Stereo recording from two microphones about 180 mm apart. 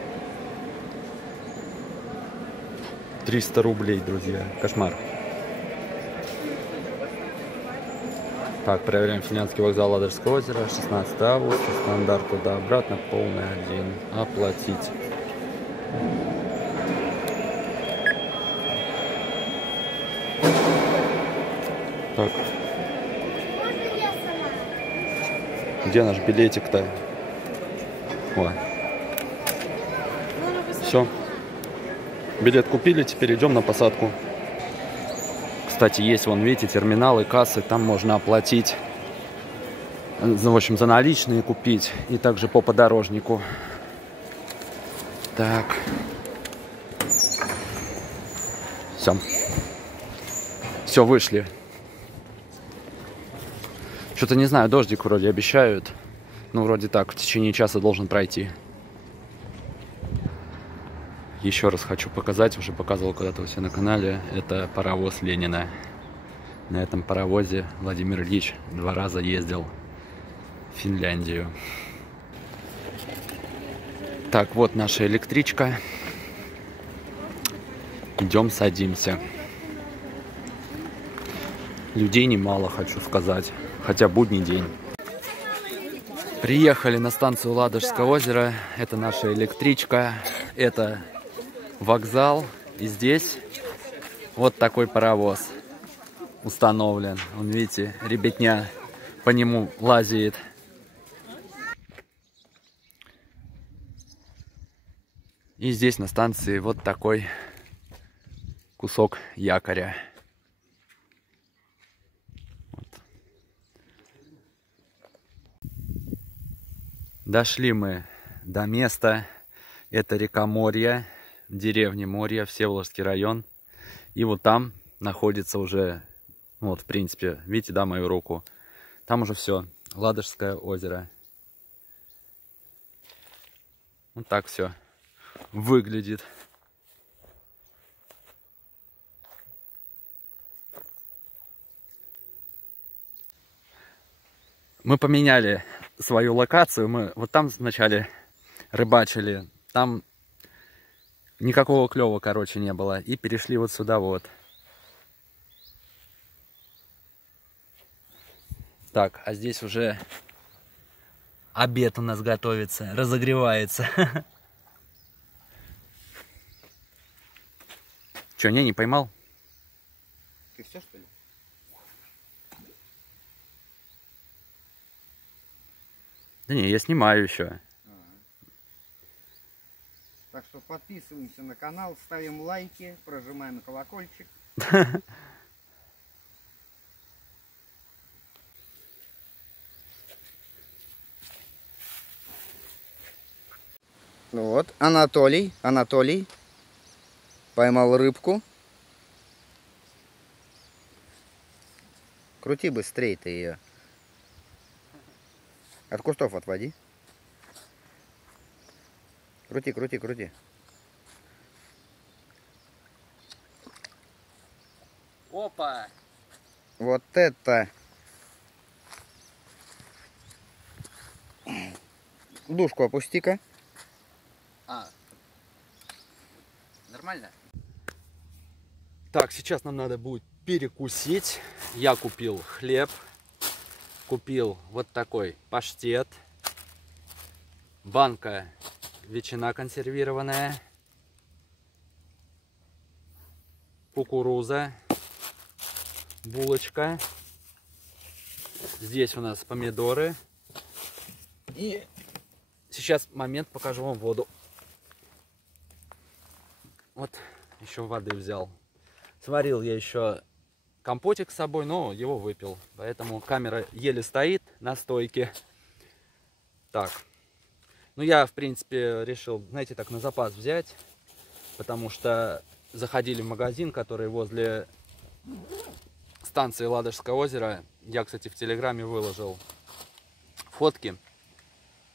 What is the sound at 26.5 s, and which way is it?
Speech, 20° left (ahead or behind).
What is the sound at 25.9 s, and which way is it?
Speech, centre (ahead or behind).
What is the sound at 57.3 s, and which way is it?
Speech, centre (ahead or behind).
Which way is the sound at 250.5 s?
30° left (ahead or behind).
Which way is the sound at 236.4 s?
15° left (ahead or behind).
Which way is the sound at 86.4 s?
Centre (ahead or behind).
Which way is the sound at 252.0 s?
45° left (ahead or behind).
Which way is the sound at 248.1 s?
35° left (ahead or behind).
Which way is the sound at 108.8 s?
5° left (ahead or behind).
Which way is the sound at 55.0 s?
20° left (ahead or behind).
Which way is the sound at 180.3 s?
45° left (ahead or behind).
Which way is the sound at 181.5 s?
45° left (ahead or behind).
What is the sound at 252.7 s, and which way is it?
Speech, 5° right (ahead or behind).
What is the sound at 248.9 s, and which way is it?
Speech, 10° right (ahead or behind).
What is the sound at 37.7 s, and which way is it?
Speech, 15° right (ahead or behind).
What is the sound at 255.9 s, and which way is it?
Purr, 40° left (ahead or behind).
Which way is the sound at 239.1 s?
5° right (ahead or behind).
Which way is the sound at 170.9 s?
45° left (ahead or behind).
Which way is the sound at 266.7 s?
Centre (ahead or behind).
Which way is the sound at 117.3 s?
10° left (ahead or behind).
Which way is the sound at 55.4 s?
5° right (ahead or behind).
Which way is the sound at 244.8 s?
30° left (ahead or behind).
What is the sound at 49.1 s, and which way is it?
Speech, 10° left (ahead or behind).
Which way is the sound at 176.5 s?
10° left (ahead or behind).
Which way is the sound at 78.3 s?
Centre (ahead or behind).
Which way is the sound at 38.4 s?
Centre (ahead or behind).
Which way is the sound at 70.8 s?
5° left (ahead or behind).